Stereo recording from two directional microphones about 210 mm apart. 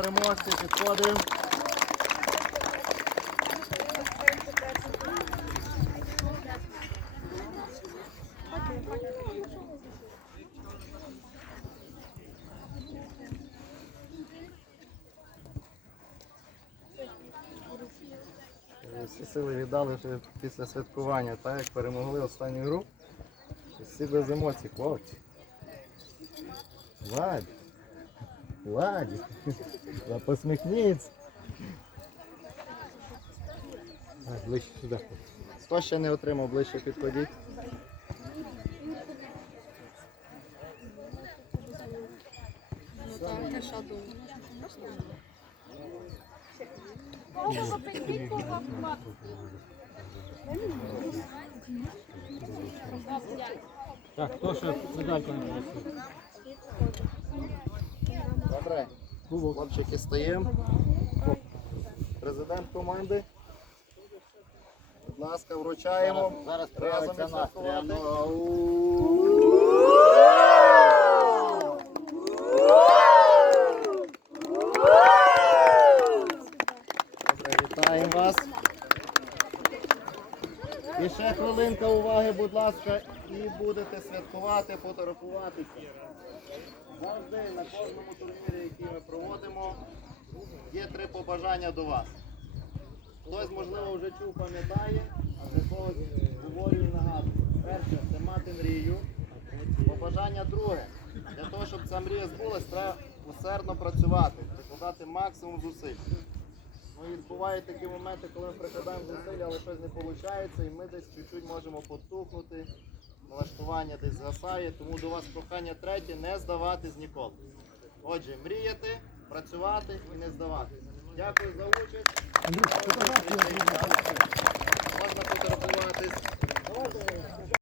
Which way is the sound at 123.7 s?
50° left (ahead or behind).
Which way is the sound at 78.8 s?
55° left (ahead or behind).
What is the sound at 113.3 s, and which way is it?
A man's voice, 10° left (ahead or behind).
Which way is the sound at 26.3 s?
55° left (ahead or behind).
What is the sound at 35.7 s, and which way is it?
Speech, 25° left (ahead or behind).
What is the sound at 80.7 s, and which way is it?
Speech, 30° left (ahead or behind).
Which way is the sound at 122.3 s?
50° left (ahead or behind).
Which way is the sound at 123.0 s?
20° right (ahead or behind).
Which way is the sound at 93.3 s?
40° left (ahead or behind).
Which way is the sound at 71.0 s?
10° left (ahead or behind).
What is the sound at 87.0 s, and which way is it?
Speech, 45° left (ahead or behind).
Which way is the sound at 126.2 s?
5° left (ahead or behind).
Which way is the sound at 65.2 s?
15° left (ahead or behind).